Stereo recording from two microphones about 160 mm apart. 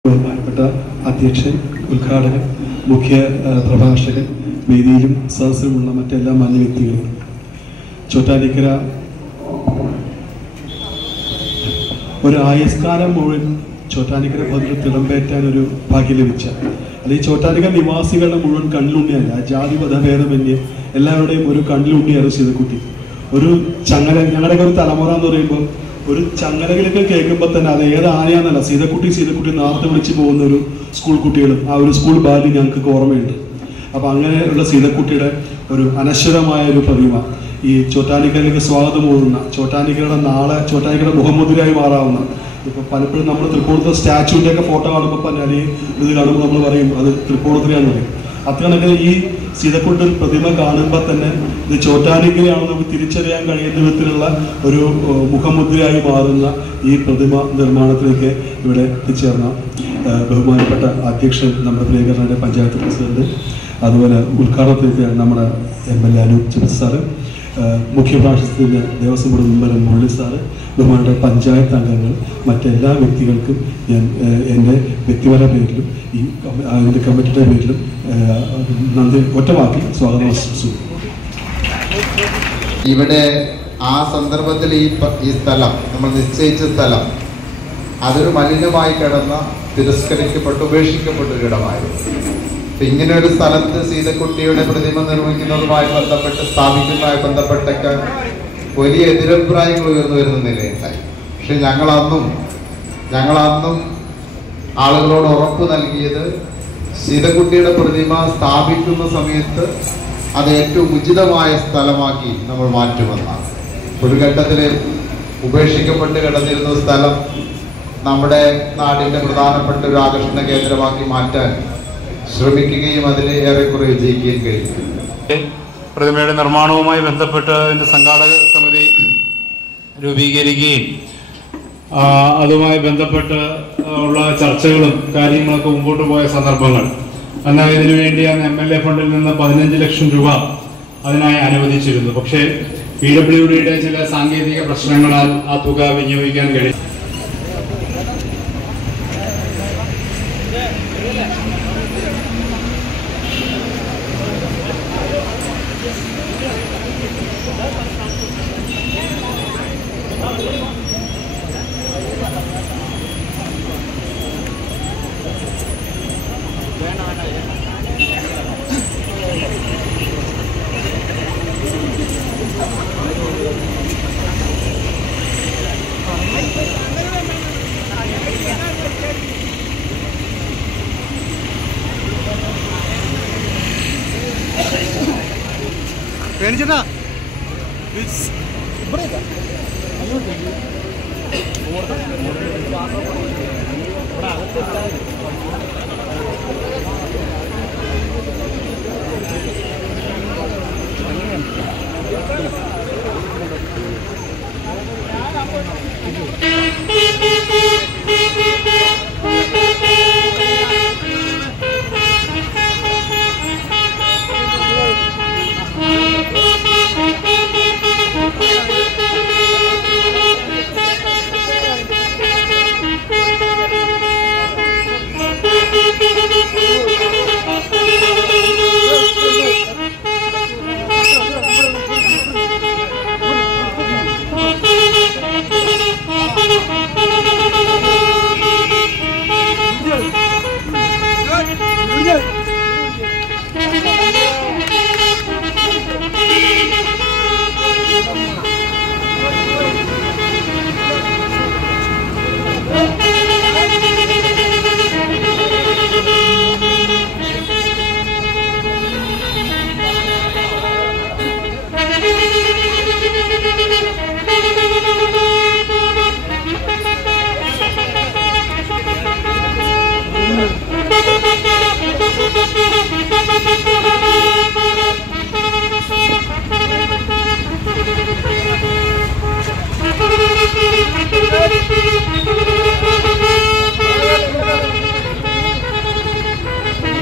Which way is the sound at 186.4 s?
30° right (ahead or behind).